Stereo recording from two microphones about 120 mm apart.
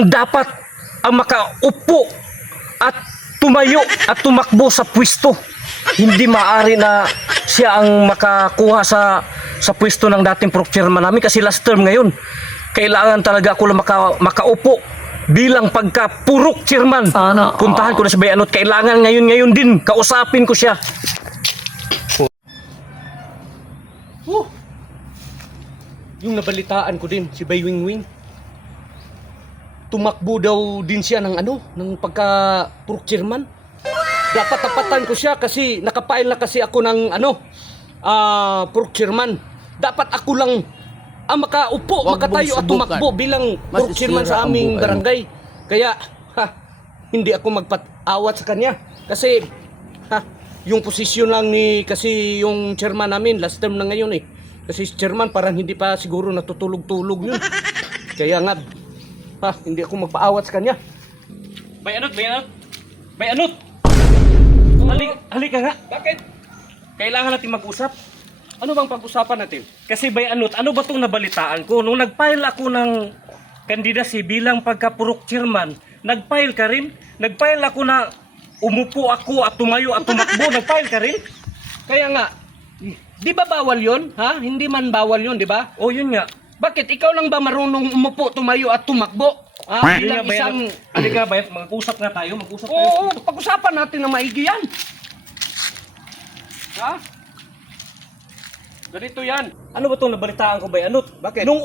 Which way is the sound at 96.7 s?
10° left (ahead or behind).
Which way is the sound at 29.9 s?
40° right (ahead or behind).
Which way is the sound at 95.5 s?
30° left (ahead or behind).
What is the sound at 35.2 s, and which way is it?
Speech, 45° right (ahead or behind).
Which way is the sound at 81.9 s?
20° right (ahead or behind).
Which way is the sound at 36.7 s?
50° right (ahead or behind).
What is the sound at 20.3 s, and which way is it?
Speech, 10° left (ahead or behind).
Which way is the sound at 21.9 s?
90° left.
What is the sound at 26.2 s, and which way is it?
Speech, 5° right (ahead or behind).